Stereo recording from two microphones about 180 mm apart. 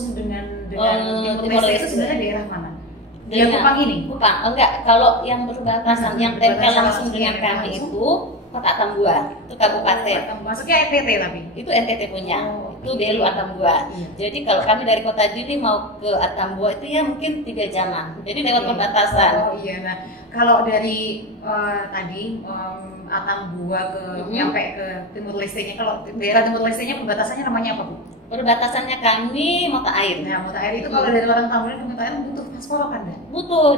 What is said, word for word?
dengan dengan uh, Timor Leste itu sebenarnya daerah mana? Daerah Kupang ini? Kupang, oh, enggak. Kalau yang berbatasan, yang tempel langsung dengan kami langsung. Itu Kota Atambua, itu kabupaten. Maksudnya N T T tapi? Itu N T T punya, oh, itu Belu Atambua. Iya. Jadi kalau kami dari Kota Dili mau ke Atambua itu ya mungkin tiga jaman. Jadi lewat perbatasan. Oh iya, nah kalau dari uh, tadi um, Atambua ke mm-hmm. nyampe ke Timur Leste-nya, kalau daerah Timur Leste-nya perbatasannya namanya apa Bu? Perbatasannya kami Mata Air. Nah Mata Air itu kalau dari orang Tamburan ke Mata Air butuh paspor apa enggak? Butuh.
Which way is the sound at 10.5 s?
55° left (ahead or behind).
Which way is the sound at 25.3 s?
55° left (ahead or behind).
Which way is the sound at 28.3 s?
40° left (ahead or behind).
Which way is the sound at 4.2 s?
35° left (ahead or behind).